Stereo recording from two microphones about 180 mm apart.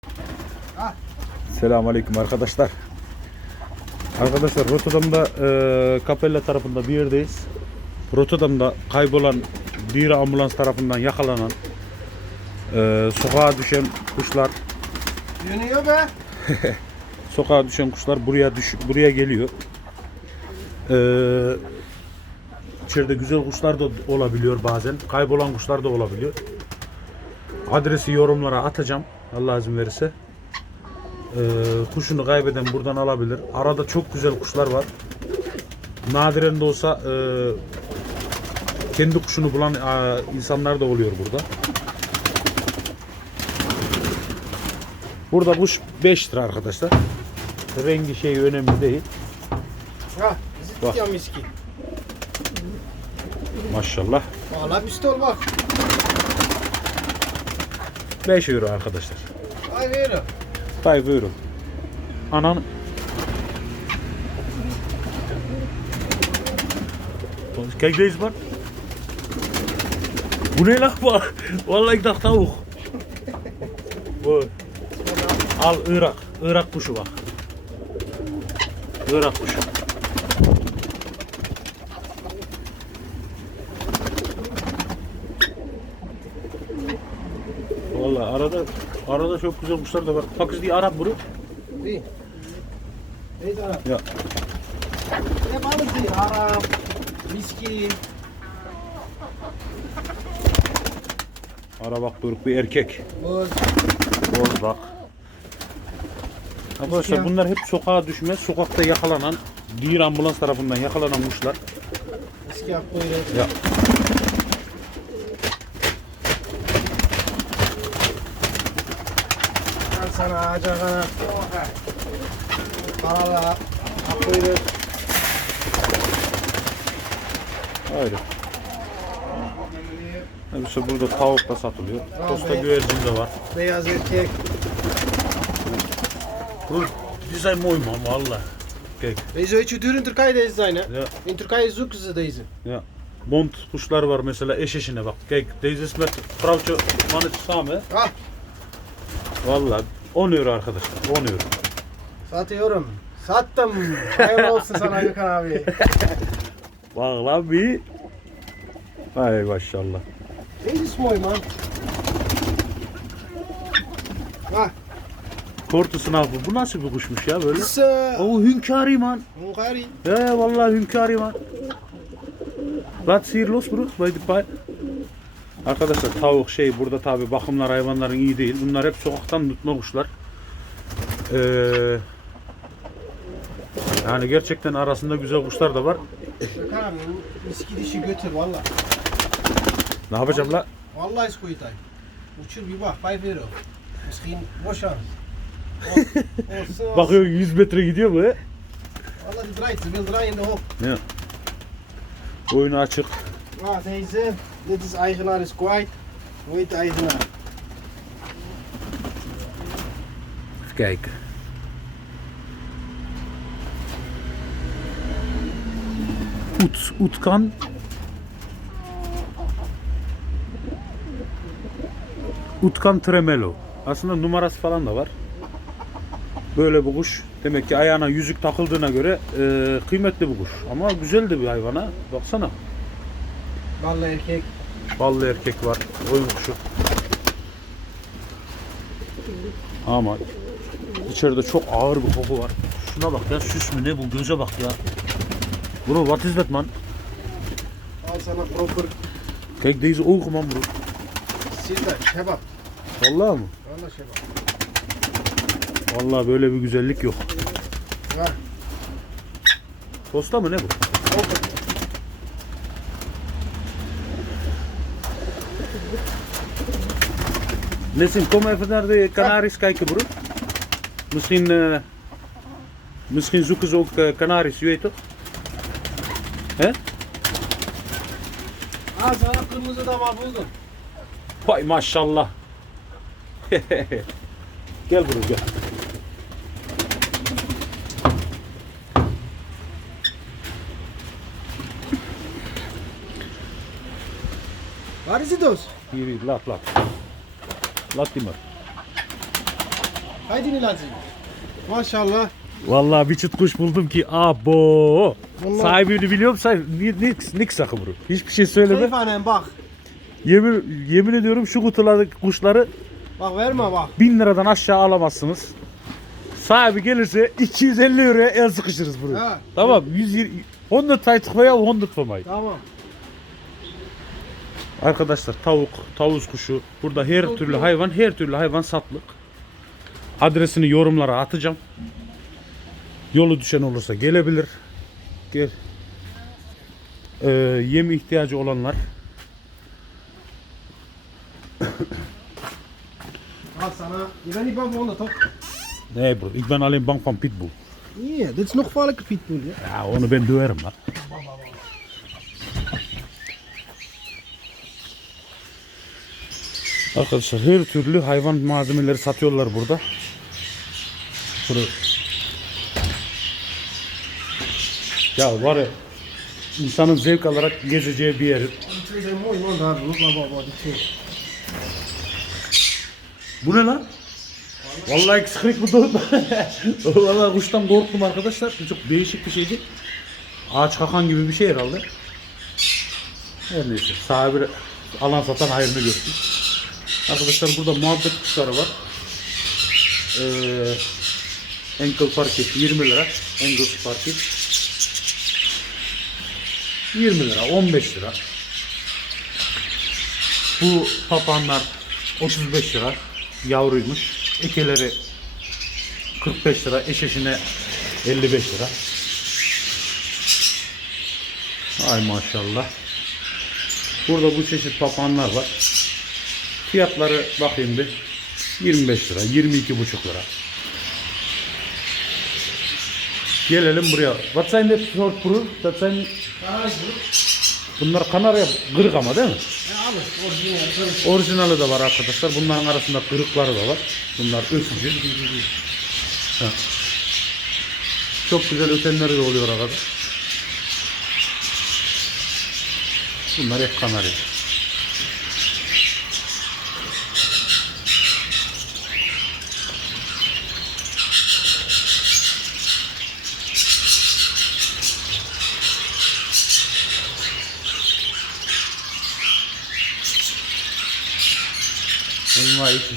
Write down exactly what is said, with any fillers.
Selamünaleyküm arkadaşlar. Arkadaşlar Rotterdam'da e, Capelle tarafında bir yerdeyiz. Rotterdam'da kaybolan bir ambulans tarafından yakalanan e, sokağa düşen kuşlar. Yanıyor be. Sokağa düşen kuşlar buraya düş buraya geliyor. Ee, içeride güzel kuşlar da olabiliyor bazen. Kaybolan kuşlar da olabiliyor. Adresi yorumlara atacağım. Allah izin verirse. Ee, kuşunu kaybeden buradan alabilir. Arada çok güzel kuşlar var. Nadiren de olsa e, kendi kuşunu bulan e, insanlar da oluyor burada. Burada kuş beş lira arkadaşlar. Rengi şey önemli değil. Ha, bak. Maşallah. Vallahi pistol bak. beş euro arkadaşlar. beş euro. beş euro. Anan. Kijk deze man. Bu ne lan bu? Vallahi ik dacht tavuk. Bu. Al Irak. Irak kuşu bak. Irak kuşu. Vallahi arada arada çok güzel kuşlar da var. Pakız diye Arap buru. İyi. Neydi Arap? Ya. Ne balık diye Arap, miskin. Arabak kuyruk bir erkek. Boz. Boz bak. Arkadaşlar bunlar hep sokağa düşmez, sokakta yakalanan, diğer ambulans tarafından yakalanan kuşlar. Eski ya. Al sana ağaca kana. Karala, akbuyruğu. Öyle. Arkadaşlar burada tavuk da satılıyor. Posta güvercin de var. Beyaz erkek. Bu dizayn mooi man, vallahi. Kijk. Deze weet je duur in Turkije deze zijn hè? Ja. In Turkije zoeken ze deze. Ja. Bont kuşlar var mesela eş eşine bak. Kijk, deze is met vrouwtje mannetje samen. Ah. Vallahi on euro arkadaşlar, on euro. Satıyorum. Sattım. Hayırlı olsun sana Gökhan abi. Vallahi bir. Ay maşallah. Deze is mooi man. Ah. Kortu sınavı. Bu nasıl bir kuşmuş ya böyle? O hünkâri man. Hünkâri. Ya ya vallahi hünkâri man. Wat is hier los bro? Bij de pay. Arkadaşlar tavuk şey burada tabi bakımlar hayvanların iyi değil. Bunlar hep sokaktan tutma kuşlar. Ee, yani gerçekten arasında güzel kuşlar da var. Şaka abi bu miski dişi götür vallahi. Ne yapacağım la? Vallahi iskoytay. Uçur bir bak beş euro. Misschien boşan. Bakıyor yüz metre gidiyor mu? Vallahi die draait, ze wil draaien in de hoek. Ja. Oyunu açık. Ah, deze, dit is eigenaar is kwijt. Hoe heet de eigenaar? Even kijken. Ut, Utkan. Utkan Tremelo. Aslında numarası falan da var. Böyle bu kuş demek ki ayağına yüzük takıldığına göre e, kıymetli bu kuş. Ama güzel de bir hayvana. Baksana. Ballı erkek. Ballı erkek var. Oyun kuşu. Ama içeride çok ağır bir koku var. Şuna bak ya, süs mü ne bu, göze bak ya. Bro, what is that man? Al sana proper. Kijk deze ogen man bro. Sita, kebap. Vallahi mı? Vallahi kebap. Vallahi böyle bir güzellik yok. Var. Posta mı ne bu? Proper. Listen, kom even naar de Canaries kijken bro. Misschien, uh, misschien zoeken ze ook uh, Canaries, je weet toch? He? Ha sana kırmızı da var buldum. Vay maşallah. Gel bro gel. Waar is het dus? Hier, hier, laat, laat. Laat die maar. Haydi laat zien. Maşallah. Vallahi bir çıt kuş buldum ki abo. Bunlar... Sahibini biliyorum, sahibi niks niks sakın bro. Hiçbir şey söyleme. Keyfanen bak. Yemin yemin ediyorum şu kutulardaki kuşları bak verme bak. bin liradan aşağı alamazsınız. Sahibi gelirse iki yüz elli euroya el sıkışırız bro. Ha. Tamam. yüz yirmi honderd vijftig veya honderd van mij. Tamam. Arkadaşlar tavuk, tavus kuşu, burada her türlü hayvan, her türlü hayvan satlık. Adresini yorumlara atacağım. Yolu düşen olursa gelebilir. Gel. Ee, yem ihtiyacı olanlar. Al sana. Je bent niet bang voor honden toch? Nee bro, ik ben alleen bang van pitbull. Ja, dit is nog gevaarlijker pitbull ya. Ja, onu ben döverim lan. Arkadaşlar her türlü hayvan malzemeleri satıyorlar burada. Burada. Ya var ya, insanın zevk alarak gezeceği bir yer. Bu ne lan? Vallahi eksiklik bu doğru. Vallahi kuştan korktum arkadaşlar. Çok değişik bir şeydi. Ağaç kakan gibi bir şey herhalde. Her neyse, sahibi alan satan hayrını görsün. Arkadaşlar burada muhabbet kuşları var. Ee, Ankle parket yirmi lira. Ankle parket yirmi lira, on beş lira. Bu papağanlar otuz beş lira. Yavruymuş. Ekeleri kırk beş lira. Eşeşine elli beş lira. Ay maşallah. Burada bu çeşit papağanlar var. Fiyatları bakayım bir. yirmi beş lira, yirmi iki buçuk lira. Gelelim buraya. What zijn dit soort broer? Dat zijn bunlar Kanarya kırık ama değil mi? Ya abi, orijinal. Orijinali de var arkadaşlar. Bunların arasında kırıkları da var. Bunlar ötücü. Ha. Çok güzel ötenleri de oluyor arkadaşlar. Bunlar hep Kanarya. Envai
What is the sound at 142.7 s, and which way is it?
Speech, 10° left (ahead or behind).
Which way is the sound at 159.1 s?
10° left (ahead or behind).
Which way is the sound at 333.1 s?
30° left (ahead or behind).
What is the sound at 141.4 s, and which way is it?
Speech, 25° right (ahead or behind).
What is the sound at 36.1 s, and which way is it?
Speech, 20° left (ahead or behind).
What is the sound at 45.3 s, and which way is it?
Speech, 15° left (ahead or behind).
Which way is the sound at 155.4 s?
10° left (ahead or behind).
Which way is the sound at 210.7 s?
15° left (ahead or behind).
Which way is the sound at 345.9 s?
25° left (ahead or behind).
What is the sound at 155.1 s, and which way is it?
Speech, 5° right (ahead or behind).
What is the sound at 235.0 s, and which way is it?
Speech, 15° left (ahead or behind).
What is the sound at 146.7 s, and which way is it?
Speech, 35° left (ahead or behind).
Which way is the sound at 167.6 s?
60° right (ahead or behind).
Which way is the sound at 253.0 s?
20° left (ahead or behind).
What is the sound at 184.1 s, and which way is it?
Speech, 15° left (ahead or behind).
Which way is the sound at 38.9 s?
20° left (ahead or behind).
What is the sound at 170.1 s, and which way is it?
Speech, 10° left (ahead or behind).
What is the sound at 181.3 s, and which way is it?
Speech, 15° left (ahead or behind).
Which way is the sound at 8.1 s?
25° left (ahead or behind).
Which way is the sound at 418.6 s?
10° left (ahead or behind).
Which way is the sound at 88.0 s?
10° left (ahead or behind).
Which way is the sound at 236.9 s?
15° left (ahead or behind).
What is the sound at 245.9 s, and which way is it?
Speech, 10° left (ahead or behind).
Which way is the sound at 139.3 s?
65° right (ahead or behind).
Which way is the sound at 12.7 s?
10° left (ahead or behind).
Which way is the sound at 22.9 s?
15° left (ahead or behind).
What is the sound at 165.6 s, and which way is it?
Speech, 5° left (ahead or behind).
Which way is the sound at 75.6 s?
10° left (ahead or behind).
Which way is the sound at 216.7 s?
20° left (ahead or behind).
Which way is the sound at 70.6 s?
10° left (ahead or behind).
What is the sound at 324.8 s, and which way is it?
Speech, 15° left (ahead or behind).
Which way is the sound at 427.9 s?
5° right (ahead or behind).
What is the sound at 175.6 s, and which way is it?
Speech, 10° left (ahead or behind).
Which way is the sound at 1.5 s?
15° left (ahead or behind).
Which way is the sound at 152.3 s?
20° right (ahead or behind).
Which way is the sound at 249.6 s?
20° left (ahead or behind).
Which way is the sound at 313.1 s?
25° left (ahead or behind).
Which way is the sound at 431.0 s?
5° left (ahead or behind).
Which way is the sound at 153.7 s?
10° left (ahead or behind).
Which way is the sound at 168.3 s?
5° left (ahead or behind).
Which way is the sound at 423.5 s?
10° left (ahead or behind).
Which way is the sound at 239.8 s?
25° left (ahead or behind).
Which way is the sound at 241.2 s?
20° left (ahead or behind).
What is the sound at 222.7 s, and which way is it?
Speech, 15° left (ahead or behind).